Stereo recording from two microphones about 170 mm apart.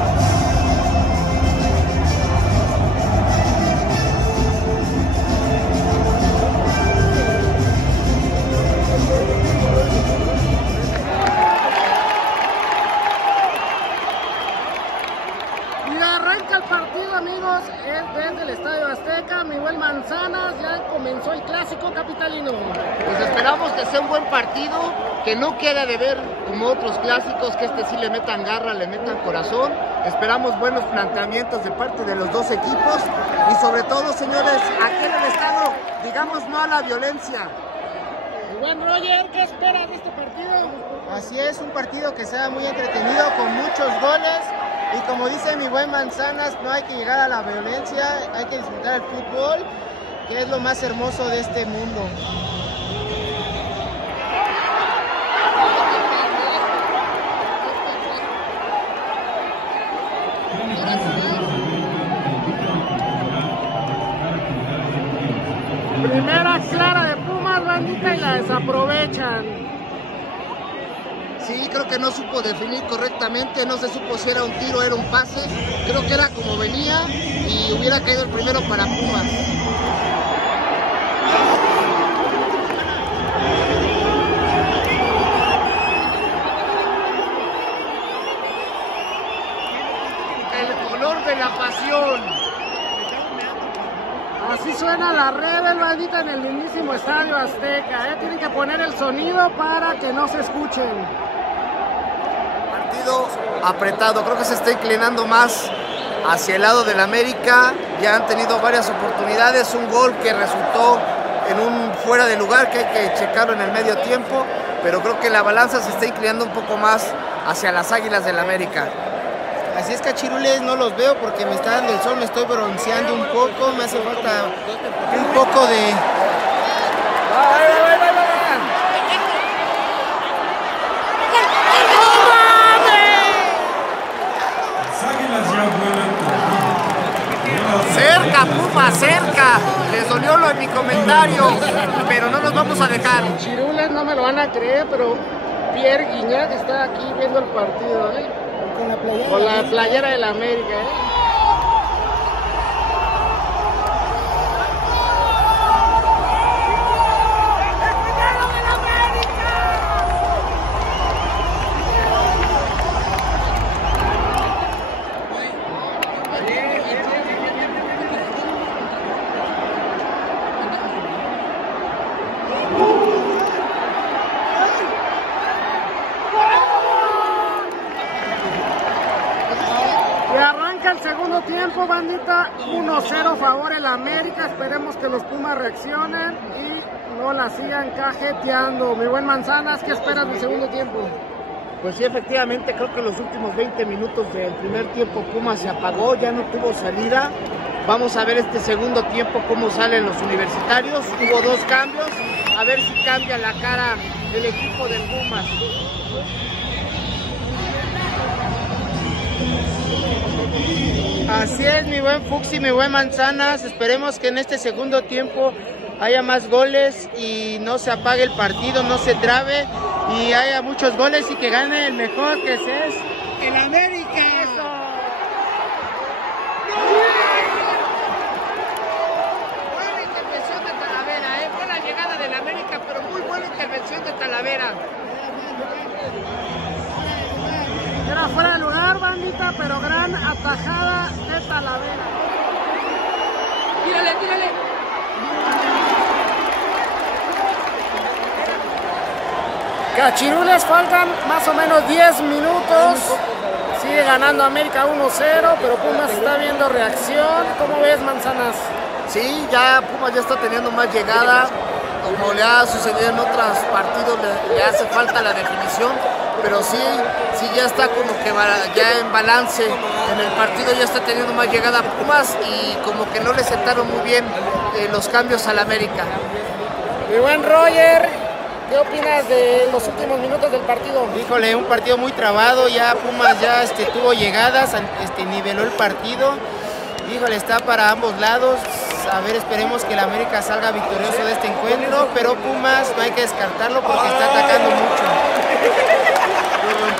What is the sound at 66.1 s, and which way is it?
Vehicle, 10° right (ahead or behind).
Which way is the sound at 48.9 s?
25° left (ahead or behind).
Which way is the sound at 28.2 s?
Centre (ahead or behind).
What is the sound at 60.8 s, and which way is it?
Chatter, 30° left (ahead or behind).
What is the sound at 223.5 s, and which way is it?
Speech, 50° right (ahead or behind).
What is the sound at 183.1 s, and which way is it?
Speech, 15° right (ahead or behind).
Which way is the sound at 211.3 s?
15° left (ahead or behind).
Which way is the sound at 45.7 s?
20° left (ahead or behind).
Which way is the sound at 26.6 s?
25° right (ahead or behind).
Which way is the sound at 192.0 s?
10° left (ahead or behind).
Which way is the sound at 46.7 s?
20° left (ahead or behind).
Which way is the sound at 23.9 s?
5° left (ahead or behind).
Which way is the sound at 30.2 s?
10° left (ahead or behind).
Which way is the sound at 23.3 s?
Centre (ahead or behind).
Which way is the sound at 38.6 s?
35° right (ahead or behind).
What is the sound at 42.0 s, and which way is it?
Speech, 20° left (ahead or behind).